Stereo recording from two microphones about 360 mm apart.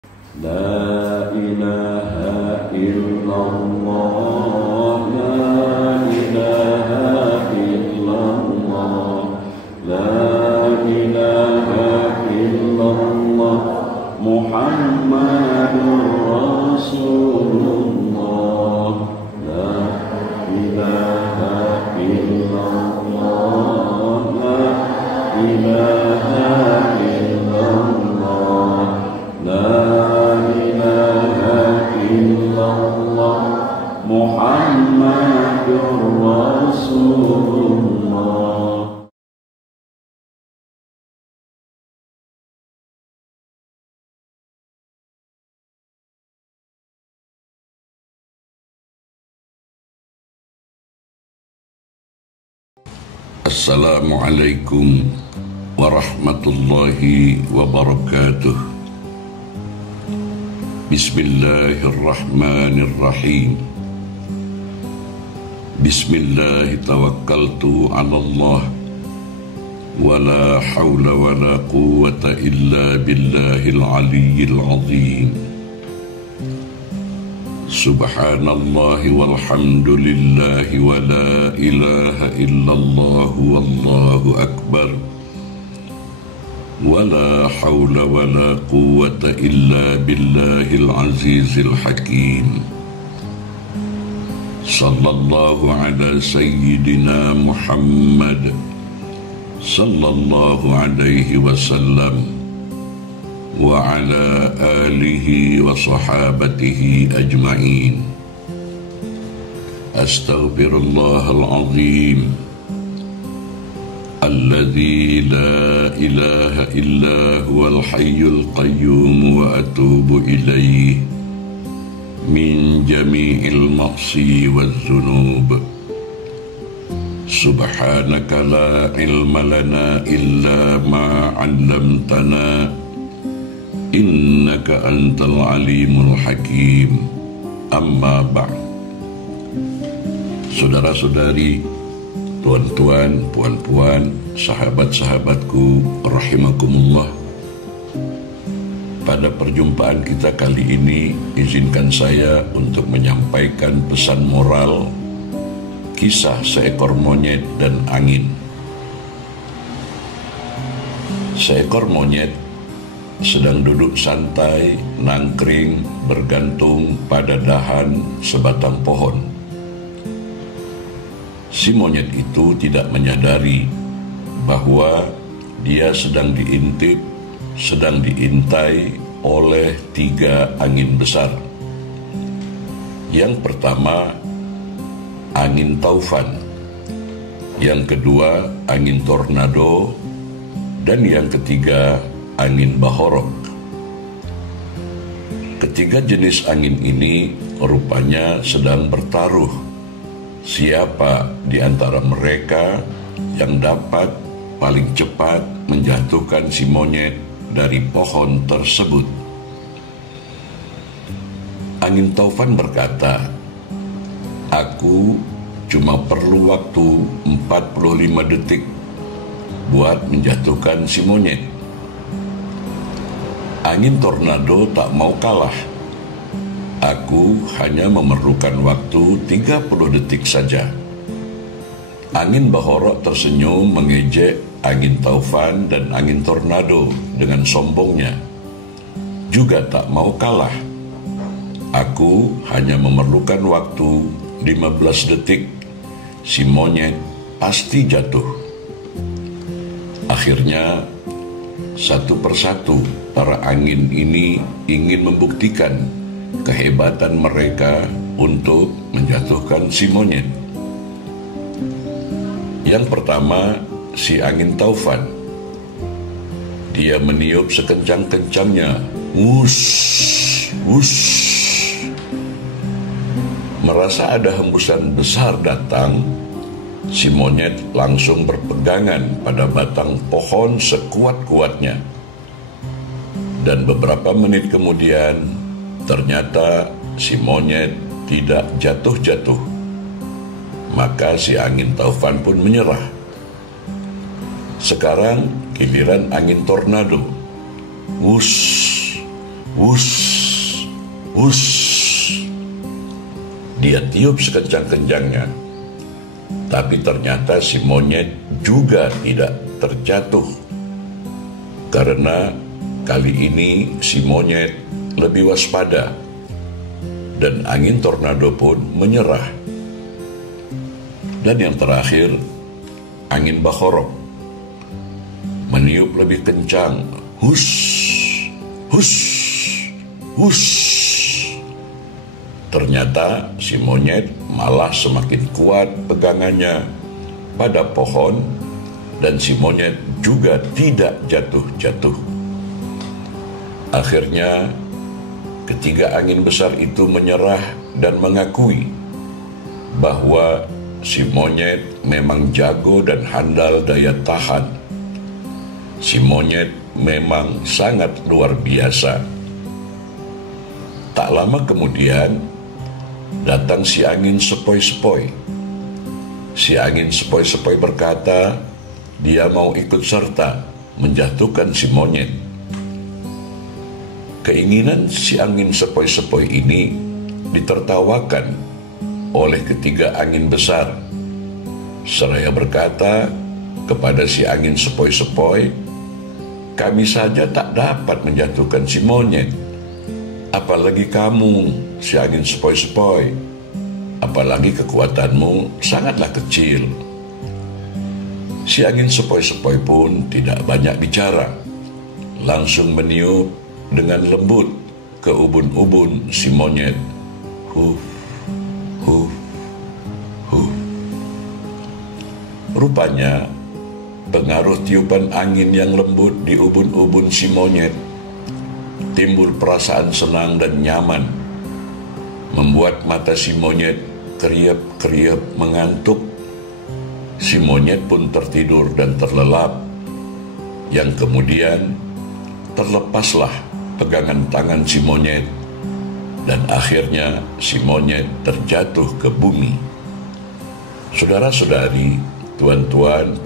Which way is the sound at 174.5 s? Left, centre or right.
Right.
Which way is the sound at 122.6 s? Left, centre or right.
Right.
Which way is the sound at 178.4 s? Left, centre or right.
Right.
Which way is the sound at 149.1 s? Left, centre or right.
Right.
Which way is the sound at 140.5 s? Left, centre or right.
Right.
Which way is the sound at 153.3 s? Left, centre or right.
Right.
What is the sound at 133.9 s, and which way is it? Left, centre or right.
Speech, right.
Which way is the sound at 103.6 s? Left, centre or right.
Right.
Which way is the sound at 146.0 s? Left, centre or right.
Right.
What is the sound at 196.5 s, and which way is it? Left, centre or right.
Speech, right.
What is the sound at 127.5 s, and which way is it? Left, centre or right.
Speech, right.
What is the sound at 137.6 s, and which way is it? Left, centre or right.
Speech, right.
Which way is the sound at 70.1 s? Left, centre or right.
Right.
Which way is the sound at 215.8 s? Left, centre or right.
Right.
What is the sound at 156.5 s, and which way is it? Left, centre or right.
A man's voice, right.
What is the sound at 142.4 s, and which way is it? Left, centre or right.
Speech, right.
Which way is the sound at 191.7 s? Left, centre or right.
Right.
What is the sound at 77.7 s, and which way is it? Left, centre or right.
A man's voice, right.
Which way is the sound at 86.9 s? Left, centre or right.
Right.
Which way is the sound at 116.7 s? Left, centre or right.
Right.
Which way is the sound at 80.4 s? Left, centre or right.
Right.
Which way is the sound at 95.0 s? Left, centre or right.
Right.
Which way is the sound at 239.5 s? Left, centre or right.
Right.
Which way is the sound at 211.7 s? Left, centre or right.
Right.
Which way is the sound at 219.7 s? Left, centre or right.
Right.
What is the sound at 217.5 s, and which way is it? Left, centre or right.
A man's voice, right.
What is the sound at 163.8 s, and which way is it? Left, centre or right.
Speech, right.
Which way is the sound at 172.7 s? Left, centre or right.
Right.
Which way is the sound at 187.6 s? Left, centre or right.
Right.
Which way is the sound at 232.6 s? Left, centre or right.
Right.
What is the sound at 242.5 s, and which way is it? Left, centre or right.
Speech, right.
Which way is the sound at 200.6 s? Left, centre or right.
Right.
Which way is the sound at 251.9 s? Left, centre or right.
Right.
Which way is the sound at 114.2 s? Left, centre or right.
Right.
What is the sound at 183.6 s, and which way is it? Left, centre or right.
Speech, right.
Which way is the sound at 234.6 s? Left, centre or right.
Right.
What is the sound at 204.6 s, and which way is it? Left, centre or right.
Speech, right.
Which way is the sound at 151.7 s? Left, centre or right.
Right.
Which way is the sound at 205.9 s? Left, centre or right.
Right.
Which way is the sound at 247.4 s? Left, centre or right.
Right.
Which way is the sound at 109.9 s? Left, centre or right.
Right.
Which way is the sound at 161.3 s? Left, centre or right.
Right.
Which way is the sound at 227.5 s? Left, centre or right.
Right.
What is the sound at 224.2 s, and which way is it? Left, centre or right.
Speech, right.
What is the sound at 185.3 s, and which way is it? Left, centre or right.
Speech, right.